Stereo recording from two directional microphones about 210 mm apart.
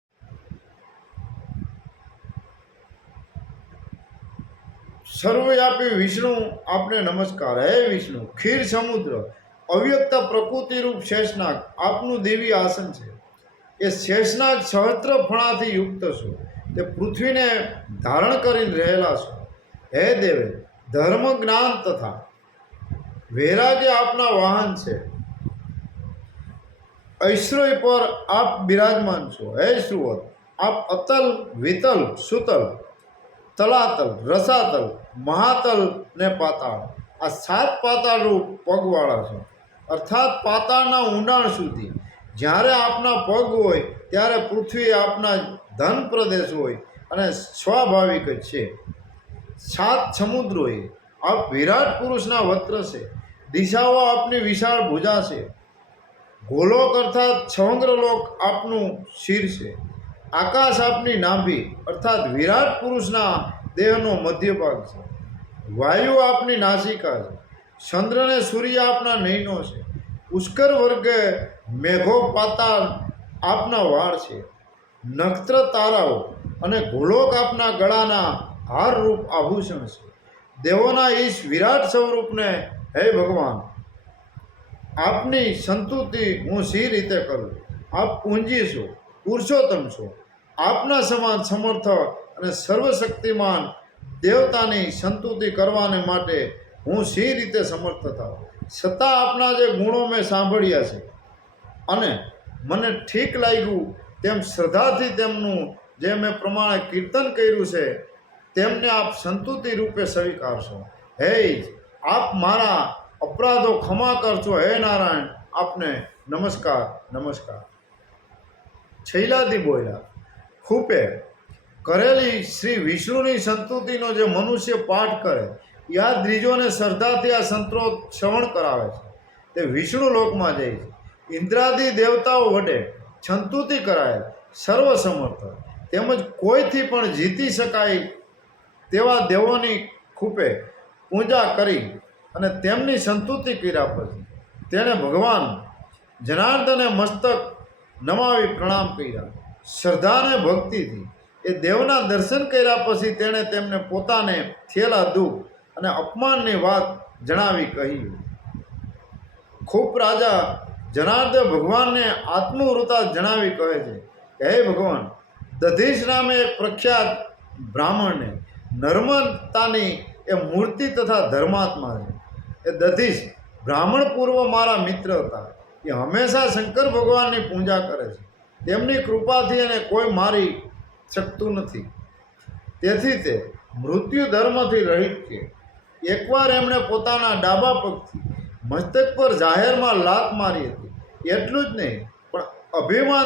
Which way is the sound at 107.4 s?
15° left (ahead or behind).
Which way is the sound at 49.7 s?
15° left (ahead or behind).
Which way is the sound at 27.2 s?
15° left (ahead or behind).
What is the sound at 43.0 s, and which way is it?
A man's voice, 15° left (ahead or behind).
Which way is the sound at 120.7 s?
15° left (ahead or behind).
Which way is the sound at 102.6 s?
15° left (ahead or behind).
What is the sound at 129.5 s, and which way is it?
A man's voice, 15° left (ahead or behind).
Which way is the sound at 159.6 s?
15° left (ahead or behind).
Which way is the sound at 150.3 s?
15° left (ahead or behind).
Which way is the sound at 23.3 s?
15° left (ahead or behind).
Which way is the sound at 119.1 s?
15° left (ahead or behind).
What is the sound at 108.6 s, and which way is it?
A man's voice, 15° left (ahead or behind).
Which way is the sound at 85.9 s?
15° left (ahead or behind).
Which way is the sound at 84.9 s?
15° left (ahead or behind).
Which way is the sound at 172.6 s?
15° left (ahead or behind).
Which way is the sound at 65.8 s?
15° left (ahead or behind).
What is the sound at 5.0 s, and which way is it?
A man's voice, 15° left (ahead or behind).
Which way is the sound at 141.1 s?
10° left (ahead or behind).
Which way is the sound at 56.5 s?
15° left (ahead or behind).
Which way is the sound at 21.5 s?
20° left (ahead or behind).